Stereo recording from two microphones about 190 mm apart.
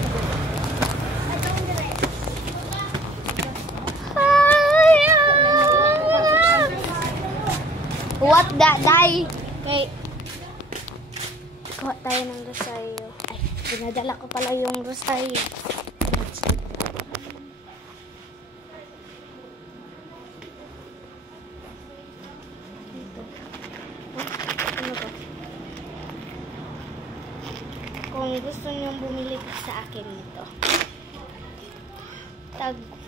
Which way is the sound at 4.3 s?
5° left (ahead or behind).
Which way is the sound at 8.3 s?
Centre (ahead or behind).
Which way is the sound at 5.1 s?
20° right (ahead or behind).